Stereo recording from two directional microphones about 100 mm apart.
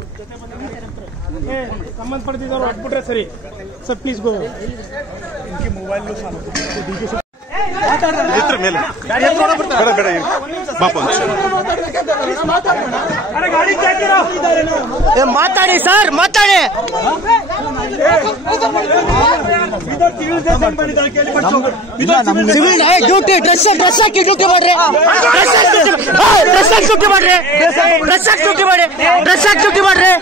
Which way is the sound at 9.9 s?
10° left (ahead or behind).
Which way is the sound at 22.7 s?
90° left.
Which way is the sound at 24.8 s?
15° left (ahead or behind).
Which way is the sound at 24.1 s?
70° left (ahead or behind).